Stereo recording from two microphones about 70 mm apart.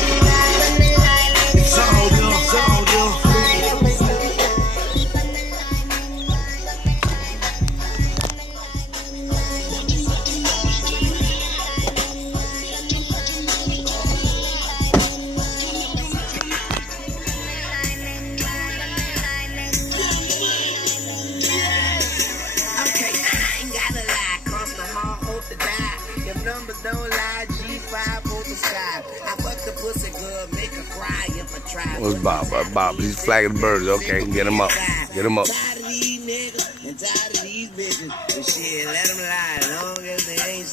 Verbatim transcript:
What's Bob? Bob? Bob. He's flagging the birds. Okay, get him up. Get him up. Tired of these niggas and tired of these bitches. And shit, let them lie. Long as they ain't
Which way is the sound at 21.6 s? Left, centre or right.
Left.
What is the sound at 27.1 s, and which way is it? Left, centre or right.
Music, right.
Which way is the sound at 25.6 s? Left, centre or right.
Centre.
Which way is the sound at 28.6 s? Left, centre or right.
Right.